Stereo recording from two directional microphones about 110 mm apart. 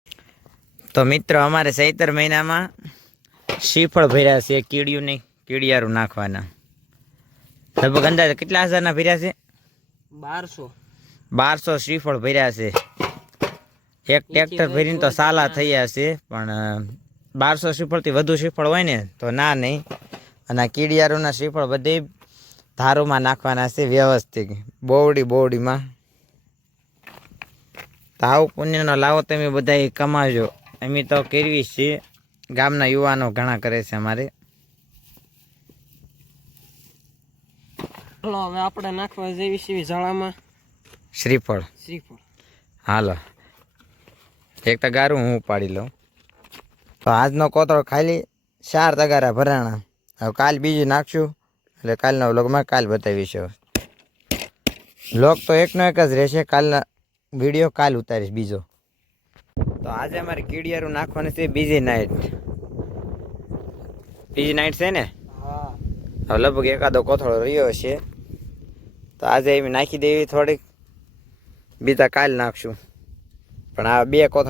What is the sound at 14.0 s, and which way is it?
Speech, 30° right (ahead or behind).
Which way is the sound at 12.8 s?
10° right (ahead or behind).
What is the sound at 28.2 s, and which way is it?
Speech, 30° right (ahead or behind).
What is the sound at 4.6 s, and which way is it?
Speech, 35° right (ahead or behind).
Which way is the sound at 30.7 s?
40° right (ahead or behind).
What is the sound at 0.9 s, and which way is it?
Speech, 10° right (ahead or behind).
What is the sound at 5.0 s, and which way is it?
Speech, 10° right (ahead or behind).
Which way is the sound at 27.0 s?
5° right (ahead or behind).